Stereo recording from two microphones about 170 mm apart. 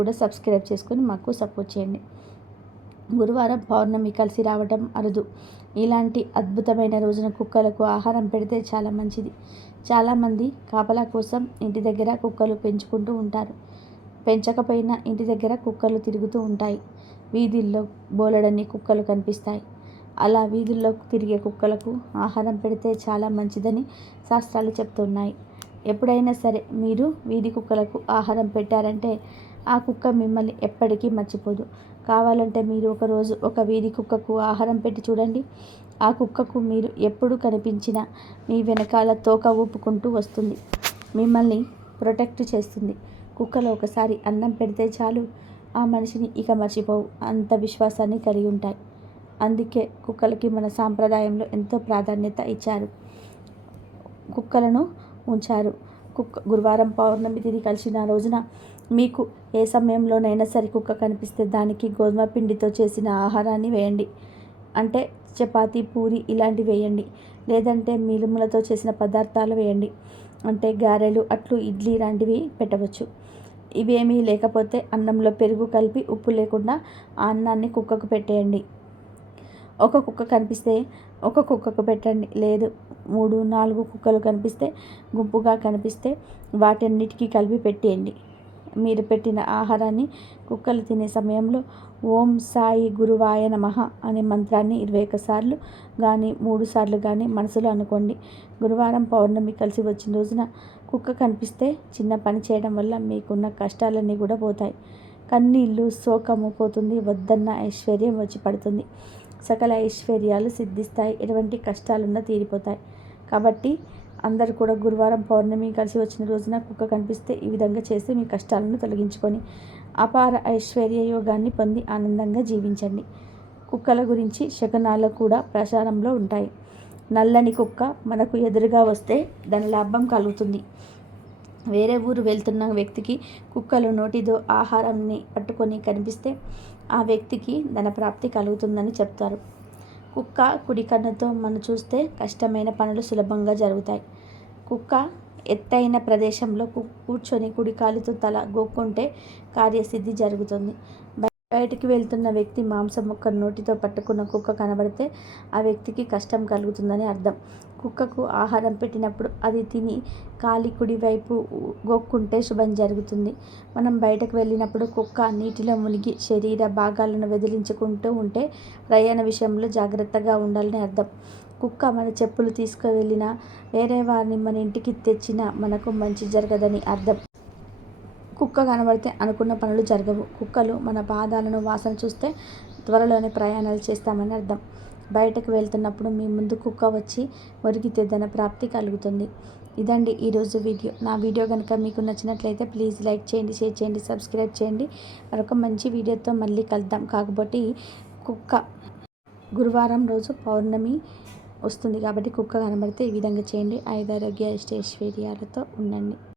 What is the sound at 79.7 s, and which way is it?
A woman's voice, 30° right (ahead or behind).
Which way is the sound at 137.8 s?
35° right (ahead or behind).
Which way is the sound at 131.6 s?
35° right (ahead or behind).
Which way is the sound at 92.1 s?
30° right (ahead or behind).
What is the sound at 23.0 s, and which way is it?
A woman's voice, 30° right (ahead or behind).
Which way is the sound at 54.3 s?
30° right (ahead or behind).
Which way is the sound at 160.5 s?
30° right (ahead or behind).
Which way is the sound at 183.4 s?
30° right (ahead or behind).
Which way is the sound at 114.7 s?
30° right (ahead or behind).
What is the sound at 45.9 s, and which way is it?
A woman's voice, 35° right (ahead or behind).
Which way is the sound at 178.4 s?
30° right (ahead or behind).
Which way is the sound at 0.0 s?
30° right (ahead or behind).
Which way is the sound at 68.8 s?
35° right (ahead or behind).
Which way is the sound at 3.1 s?
30° right (ahead or behind).